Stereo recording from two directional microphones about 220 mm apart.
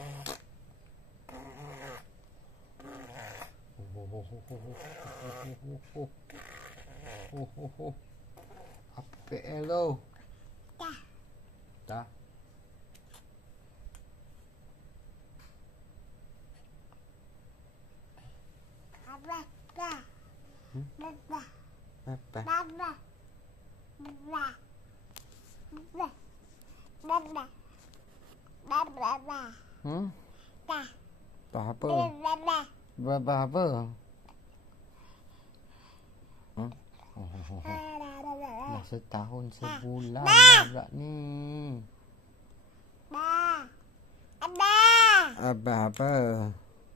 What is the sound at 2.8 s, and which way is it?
Dog, 10° right (ahead or behind).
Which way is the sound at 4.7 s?
5° right (ahead or behind).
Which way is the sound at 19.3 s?
5° left (ahead or behind).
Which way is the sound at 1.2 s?
10° right (ahead or behind).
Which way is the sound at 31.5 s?
25° left (ahead or behind).